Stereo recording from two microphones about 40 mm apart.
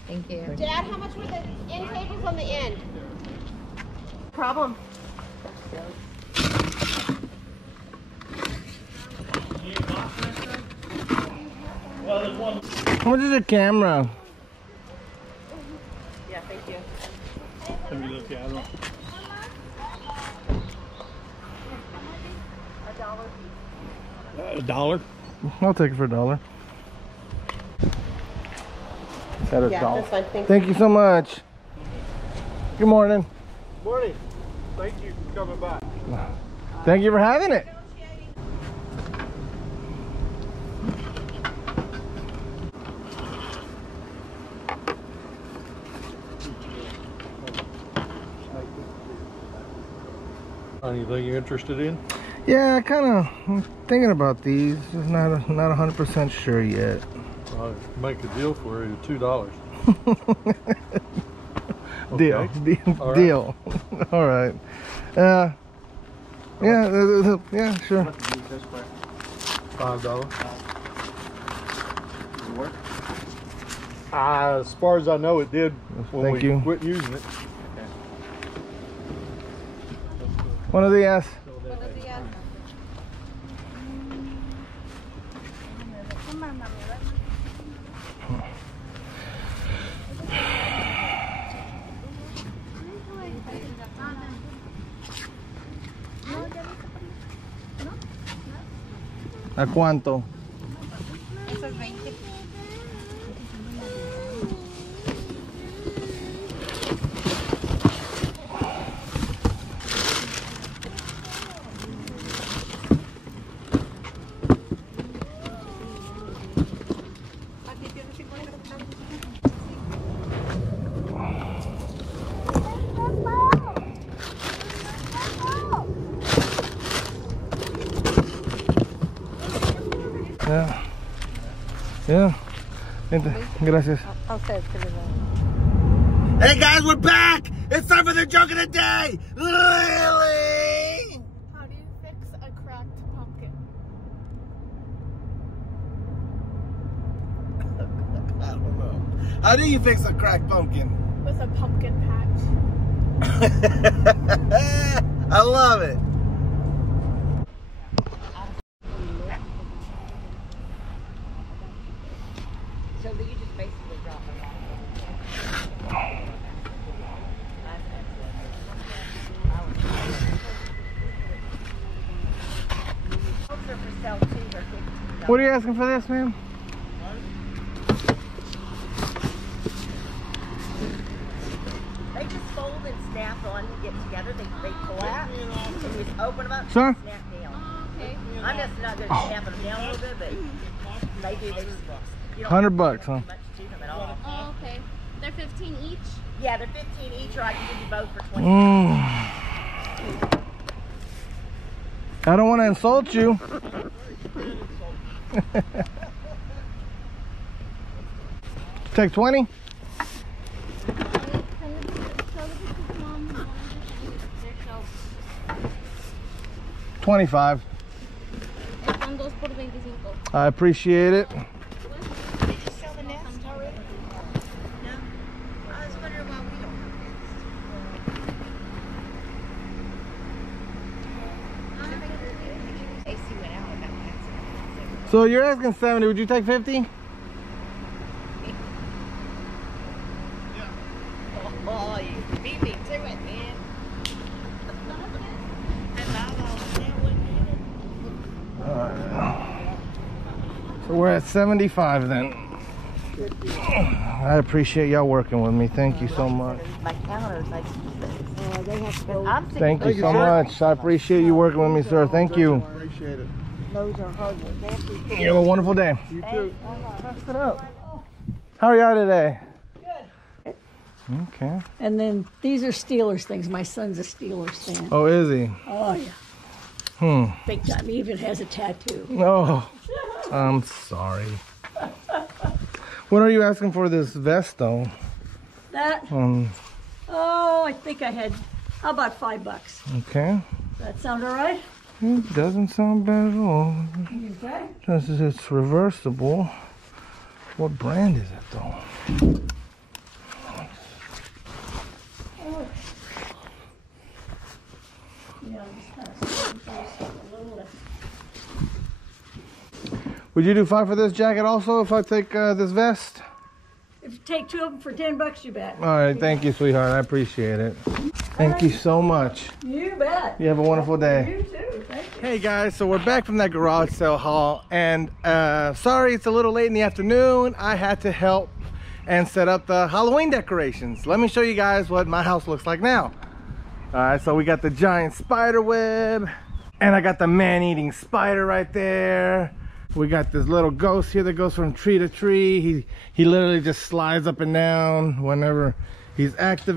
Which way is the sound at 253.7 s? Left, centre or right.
Centre.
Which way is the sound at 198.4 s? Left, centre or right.
Centre.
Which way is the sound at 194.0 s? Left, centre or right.
Centre.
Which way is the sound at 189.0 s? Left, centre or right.
Centre.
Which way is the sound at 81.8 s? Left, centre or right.
Left.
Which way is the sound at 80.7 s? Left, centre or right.
Left.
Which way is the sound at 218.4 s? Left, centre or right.
Centre.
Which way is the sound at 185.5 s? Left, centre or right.
Centre.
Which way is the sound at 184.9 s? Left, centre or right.
Left.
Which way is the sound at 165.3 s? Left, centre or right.
Left.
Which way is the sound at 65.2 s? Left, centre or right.
Centre.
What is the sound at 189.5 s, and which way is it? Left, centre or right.
Speech, left.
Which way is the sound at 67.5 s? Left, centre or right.
Centre.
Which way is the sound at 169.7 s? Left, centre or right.
Left.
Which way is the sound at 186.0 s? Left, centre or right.
Left.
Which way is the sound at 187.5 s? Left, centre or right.
Centre.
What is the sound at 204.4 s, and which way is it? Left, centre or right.
Vehicle, left.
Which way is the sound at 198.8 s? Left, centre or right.
Centre.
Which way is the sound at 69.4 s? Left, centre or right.
Centre.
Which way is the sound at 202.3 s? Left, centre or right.
Right.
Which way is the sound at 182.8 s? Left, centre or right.
Left.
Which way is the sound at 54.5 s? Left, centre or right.
Left.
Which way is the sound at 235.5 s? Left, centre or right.
Left.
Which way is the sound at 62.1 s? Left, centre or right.
Left.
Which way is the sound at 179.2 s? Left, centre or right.
Centre.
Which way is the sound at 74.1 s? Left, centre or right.
Left.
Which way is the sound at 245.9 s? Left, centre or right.
Centre.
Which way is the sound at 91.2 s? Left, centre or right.
Left.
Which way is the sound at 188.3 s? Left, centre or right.
Left.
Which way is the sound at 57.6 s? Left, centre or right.
Left.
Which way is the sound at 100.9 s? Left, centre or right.
Left.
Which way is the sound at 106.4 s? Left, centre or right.
Left.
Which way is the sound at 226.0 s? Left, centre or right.
Left.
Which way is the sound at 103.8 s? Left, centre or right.
Left.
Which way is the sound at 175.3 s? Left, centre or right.
Centre.